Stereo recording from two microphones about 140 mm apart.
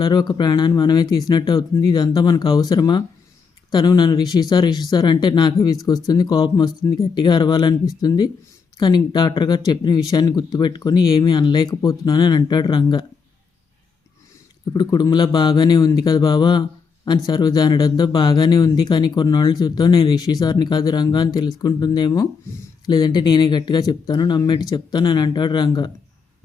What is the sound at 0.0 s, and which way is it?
Speech, 30° left (ahead or behind).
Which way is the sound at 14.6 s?
25° left (ahead or behind).